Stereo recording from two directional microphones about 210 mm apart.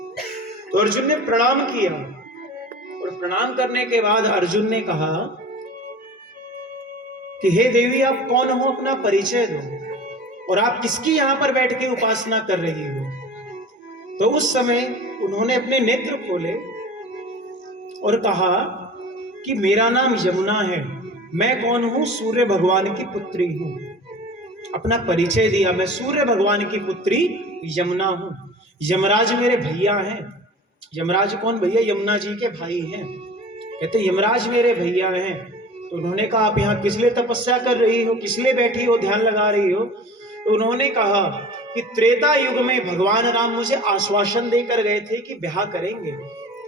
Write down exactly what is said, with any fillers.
तो अर्जुन ने प्रणाम किया और प्रणाम करने के बाद अर्जुन ने कहा कि हे देवी, आप कौन हो, अपना परिचय दो और आप किसकी यहां पर बैठ के उपासना कर रही हो। तो उस समय उन्होंने अपने नेत्र खोले और कहा कि मेरा नाम यमुना है, मैं कौन हूं, सूर्य भगवान की पुत्री हूं। अपना परिचय दिया, मैं सूर्य भगवान की पुत्री यमुना हूं। यमराज मेरे भैया हैं। यमराज कौन भैया? यमुना जी के भाई हैं। कहते यमराज मेरे भैया हैं। तो उन्होंने कहा आप यहाँ किस लिए तपस्या कर रही हो, किस लिए बैठी हो, ध्यान लगा रही हो? तो उन्होंने कहा कि त्रेता युग में भगवान राम मुझे आश्वासन देकर गए थे कि ब्याह करेंगे,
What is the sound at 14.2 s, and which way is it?
A man's voice, 35° right (ahead or behind).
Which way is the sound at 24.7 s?
30° right (ahead or behind).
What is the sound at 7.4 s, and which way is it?
A man's voice, 40° right (ahead or behind).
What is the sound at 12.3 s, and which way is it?
A man's voice, 35° right (ahead or behind).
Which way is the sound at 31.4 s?
25° right (ahead or behind).